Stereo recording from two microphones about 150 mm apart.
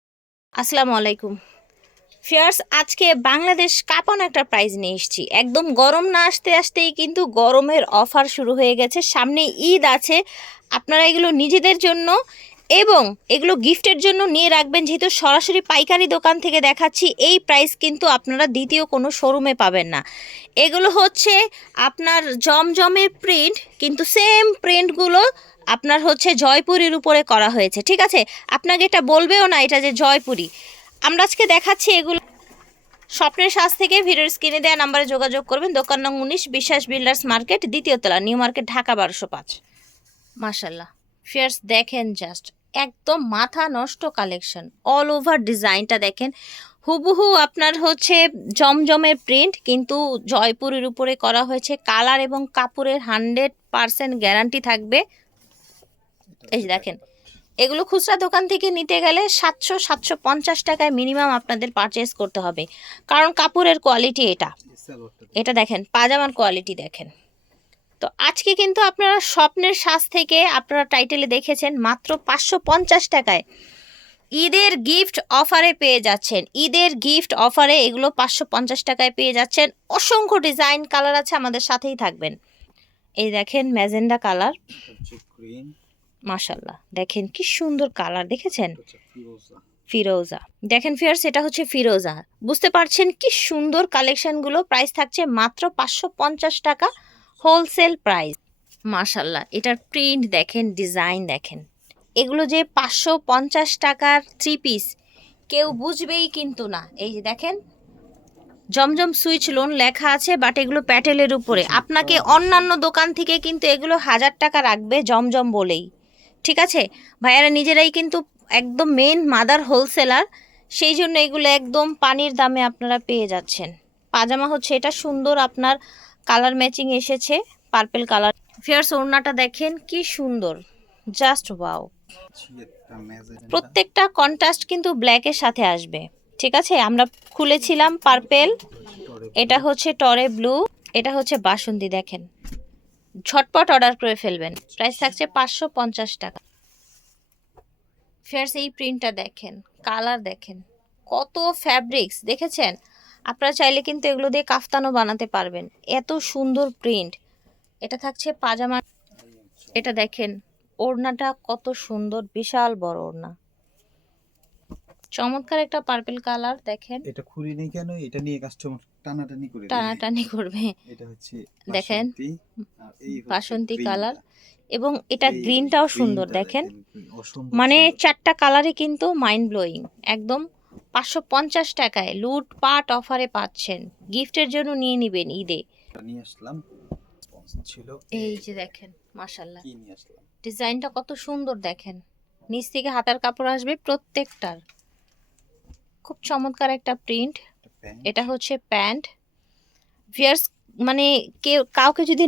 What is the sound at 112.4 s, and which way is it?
A woman's voice, 5° right (ahead or behind).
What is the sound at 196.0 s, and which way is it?
Speech, 10° left (ahead or behind).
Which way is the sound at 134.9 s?
Centre (ahead or behind).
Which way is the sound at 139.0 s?
5° right (ahead or behind).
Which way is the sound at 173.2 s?
Centre (ahead or behind).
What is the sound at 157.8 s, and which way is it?
A woman's voice, 5° left (ahead or behind).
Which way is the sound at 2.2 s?
15° left (ahead or behind).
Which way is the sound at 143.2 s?
Centre (ahead or behind).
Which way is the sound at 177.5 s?
5° right (ahead or behind).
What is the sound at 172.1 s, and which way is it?
Speech, 50° right (ahead or behind).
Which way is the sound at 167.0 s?
20° right (ahead or behind).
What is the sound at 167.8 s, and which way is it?
Speech, 35° right (ahead or behind).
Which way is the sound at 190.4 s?
Centre (ahead or behind).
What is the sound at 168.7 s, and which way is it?
Speech, 60° right (ahead or behind).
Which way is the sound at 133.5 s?
Centre (ahead or behind).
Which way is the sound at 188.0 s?
5° left (ahead or behind).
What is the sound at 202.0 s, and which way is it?
Speech, 30° right (ahead or behind).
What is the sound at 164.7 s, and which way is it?
A woman's voice, centre (ahead or behind).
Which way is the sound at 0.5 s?
5° left (ahead or behind).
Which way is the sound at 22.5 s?
15° left (ahead or behind).